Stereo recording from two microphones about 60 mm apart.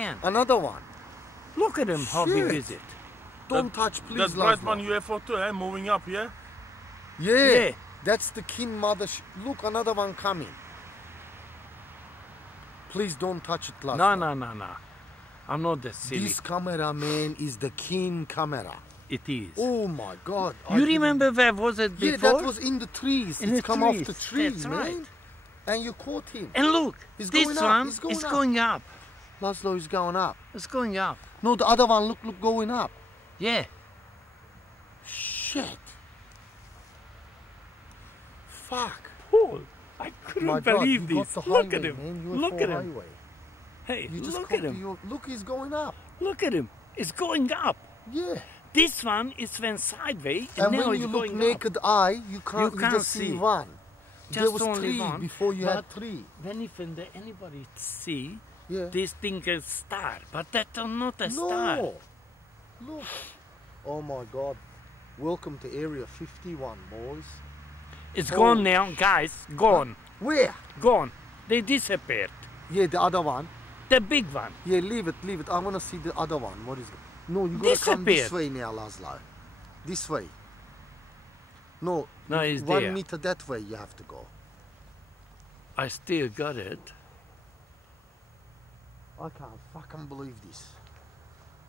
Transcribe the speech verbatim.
Another one. Look at him, how big is it? Don't that, touch, please. That's bright one U F O too, eh? Moving up, yeah? Yeah. Yeah. That's the king mother. Look, another one coming. Please don't touch it, last No, no, no, no. I'm not that silly. This camera, man, is the king camera. It is. Oh my God. You I remember didn't... where was it before? Yeah, that was in the trees. In it's the come trees. off the trees, That's man. Right. And you caught him. And look, He's this going one is going, going up. Laszlo is going up. It's going up. No, the other one, look, look, going up. Yeah. Shit. Fuck. Paul, I couldn't My believe God, this. Look at him. Man, look at him. Highway. Hey, you just look at him. Your, look, he's going up. Look at him. It's going up. Yeah. This one is went sideways, and, and now when you it's look going naked up. eye, you can't, you can't you just see. see one. Just there was only three one. Before you but had three. When if anybody see, yeah. this thing is star, but that's not a no. star. Look. Oh my God. Welcome to Area fifty-one, boys. It's oh. gone now, guys. Gone. Where? Gone. They disappeared. Yeah, the other one. The big one. Yeah, leave it, leave it. I want to see the other one. What is it? No, you gotta come this way now, Laszlo. This way. No, no it's one there. meter that way you have to go. I still got it. I can't fucking believe this.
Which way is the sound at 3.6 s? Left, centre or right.
Left.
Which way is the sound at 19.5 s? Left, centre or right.
Left.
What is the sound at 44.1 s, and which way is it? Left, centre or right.
Speech, left.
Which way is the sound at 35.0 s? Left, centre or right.
Left.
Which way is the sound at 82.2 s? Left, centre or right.
Left.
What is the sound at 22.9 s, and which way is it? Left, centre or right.
Speech, left.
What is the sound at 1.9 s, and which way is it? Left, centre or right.
Speech, left.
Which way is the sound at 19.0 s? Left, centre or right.
Centre.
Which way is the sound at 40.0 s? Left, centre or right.
Left.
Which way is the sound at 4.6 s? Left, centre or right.
Centre.